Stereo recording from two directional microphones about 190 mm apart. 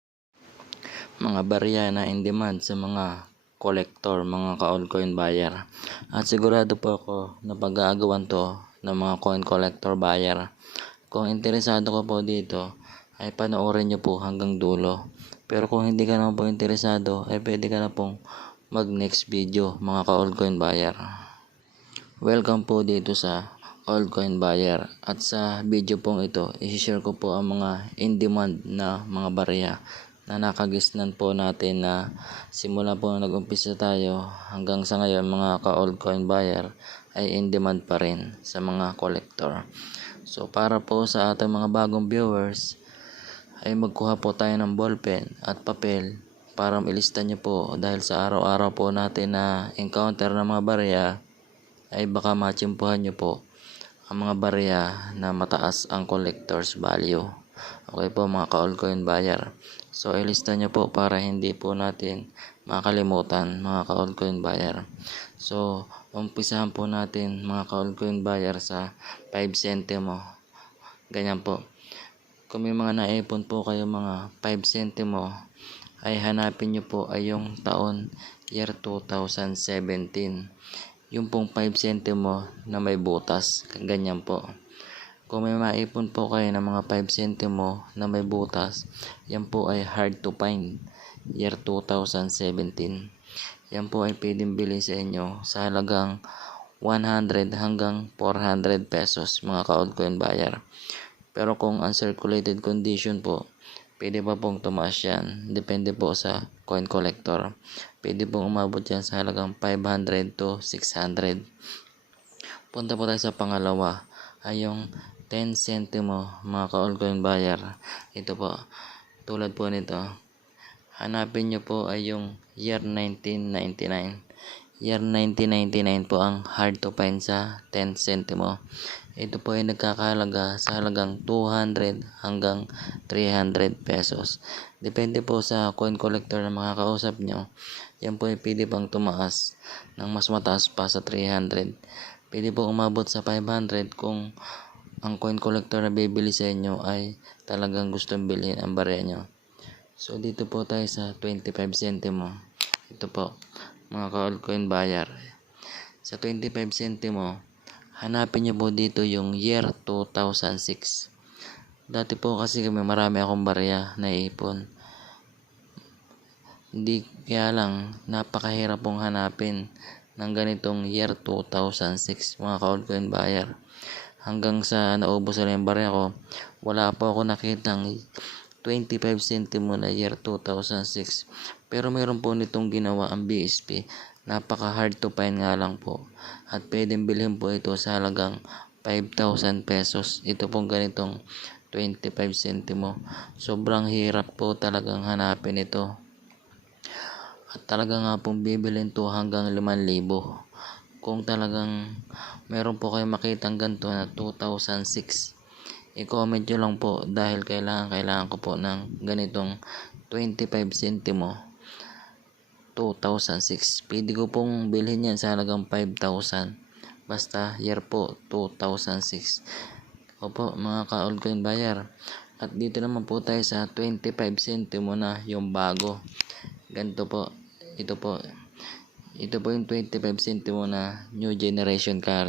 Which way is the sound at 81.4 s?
20° right (ahead or behind).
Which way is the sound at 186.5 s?
15° right (ahead or behind).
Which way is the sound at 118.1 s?
Centre (ahead or behind).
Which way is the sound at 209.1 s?
15° right (ahead or behind).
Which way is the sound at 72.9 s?
20° right (ahead or behind).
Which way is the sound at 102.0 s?
25° right (ahead or behind).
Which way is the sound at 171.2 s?
25° right (ahead or behind).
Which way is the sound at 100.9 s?
15° right (ahead or behind).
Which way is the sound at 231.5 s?
25° right (ahead or behind).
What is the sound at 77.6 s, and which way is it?
Speech, 20° right (ahead or behind).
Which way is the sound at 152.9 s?
Centre (ahead or behind).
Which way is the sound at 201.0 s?
10° right (ahead or behind).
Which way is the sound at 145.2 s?
15° right (ahead or behind).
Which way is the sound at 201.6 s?
Centre (ahead or behind).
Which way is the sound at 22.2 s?
35° right (ahead or behind).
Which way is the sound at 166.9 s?
20° right (ahead or behind).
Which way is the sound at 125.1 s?
30° right (ahead or behind).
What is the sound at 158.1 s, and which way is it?
Speech, 20° right (ahead or behind).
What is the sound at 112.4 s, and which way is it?
Speech, centre (ahead or behind).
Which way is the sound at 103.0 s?
15° right (ahead or behind).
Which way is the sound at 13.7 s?
25° right (ahead or behind).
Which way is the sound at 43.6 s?
25° right (ahead or behind).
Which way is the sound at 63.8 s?
25° right (ahead or behind).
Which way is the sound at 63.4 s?
15° right (ahead or behind).